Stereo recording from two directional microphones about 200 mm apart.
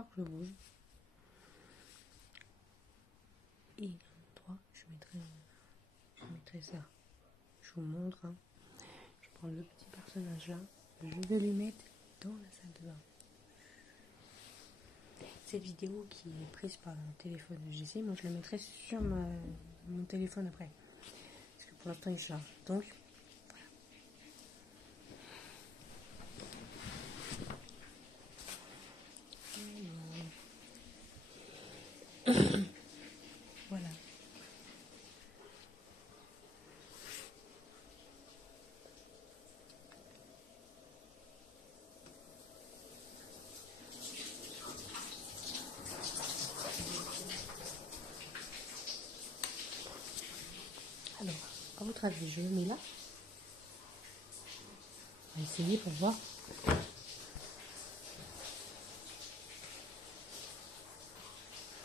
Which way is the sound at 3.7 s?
10° right (ahead or behind).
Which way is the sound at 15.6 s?
5° right (ahead or behind).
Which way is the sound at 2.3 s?
10° right (ahead or behind).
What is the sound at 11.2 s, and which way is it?
Speech, 15° right (ahead or behind).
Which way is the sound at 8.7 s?
5° right (ahead or behind).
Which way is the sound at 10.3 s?
Centre (ahead or behind).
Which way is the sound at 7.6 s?
10° right (ahead or behind).